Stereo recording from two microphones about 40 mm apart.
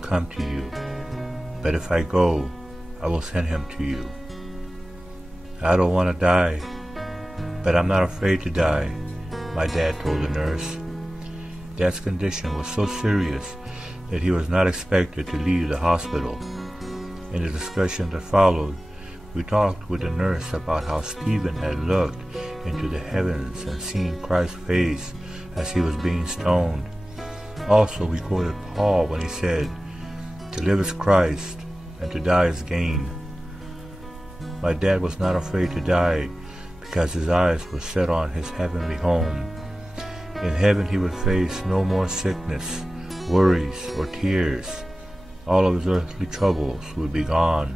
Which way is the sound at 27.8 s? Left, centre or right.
Centre.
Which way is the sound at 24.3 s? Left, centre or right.
Centre.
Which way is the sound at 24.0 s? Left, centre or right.
Centre.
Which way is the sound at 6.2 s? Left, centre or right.
Centre.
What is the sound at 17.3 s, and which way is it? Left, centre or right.
Speech, centre.